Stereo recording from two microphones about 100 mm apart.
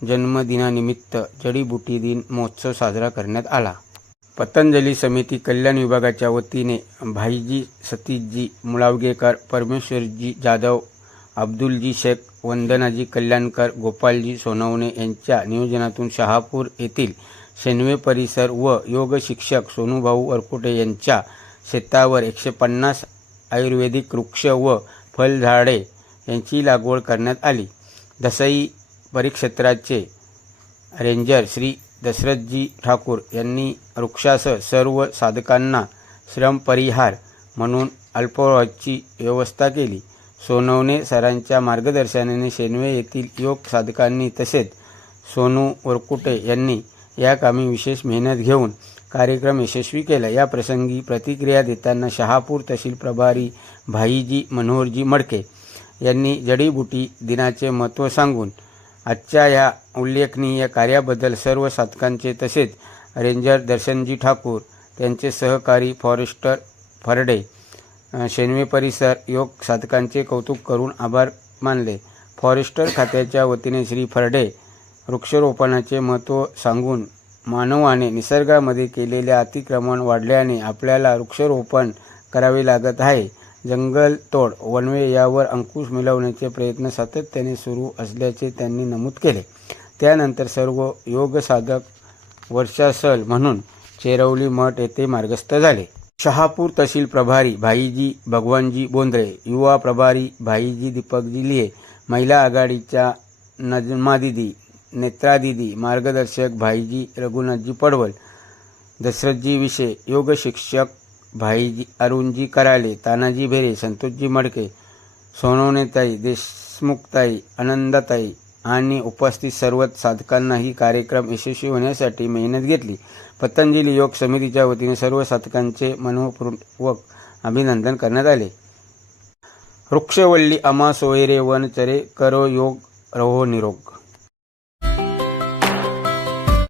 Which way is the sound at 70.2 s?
15° left (ahead or behind).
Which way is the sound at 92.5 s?
30° left (ahead or behind).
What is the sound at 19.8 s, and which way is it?
A man's voice, 5° left (ahead or behind).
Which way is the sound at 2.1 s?
15° left (ahead or behind).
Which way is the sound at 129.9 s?
30° left (ahead or behind).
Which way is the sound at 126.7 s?
30° left (ahead or behind).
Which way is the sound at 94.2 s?
40° left (ahead or behind).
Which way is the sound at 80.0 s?
25° left (ahead or behind).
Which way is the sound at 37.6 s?
15° left (ahead or behind).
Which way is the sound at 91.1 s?
25° left (ahead or behind).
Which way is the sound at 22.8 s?
20° left (ahead or behind).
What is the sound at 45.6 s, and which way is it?
Speech, 15° left (ahead or behind).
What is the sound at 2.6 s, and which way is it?
Speech, 25° left (ahead or behind).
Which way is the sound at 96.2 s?
35° left (ahead or behind).